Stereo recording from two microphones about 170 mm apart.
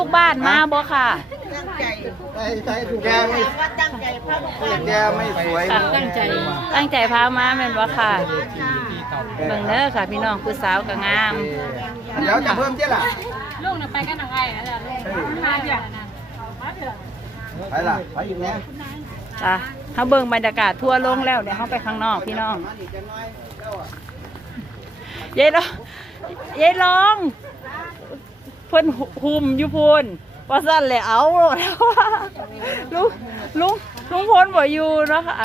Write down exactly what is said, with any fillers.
ลูกบ้านมาบ่ค่ะตั้งใจแกไม่ว่าตั้งใจพาลูกบ้านแกไม่สวยตั้งใจตั้งใจพามาแม่นบ่ค่ะเบิ่งเด้อค่ะพี่น้องผู้สาวก็งามเดี๋ยวจะเพิ่มเจ้าล่ะลูกน่ะไปกันทางไงนะจ๊ะลูกมาเถอะมาเถอะไปล่ะไปอีกแล้วจ้ะเขาเบิ่งบรรยากาศทั่วลงแล้วเดี๋ยวเขาไปข้างนอกพี่น้องยายลองยายลองเพิ่นหุ่มอยู่พูนว่าสั่นเลยเอาลุงลุงลุงพลบ่อยู่เนาะค่ะ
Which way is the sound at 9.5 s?
Centre (ahead or behind).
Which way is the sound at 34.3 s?
5° left (ahead or behind).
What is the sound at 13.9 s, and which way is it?
Speech, 30° left (ahead or behind).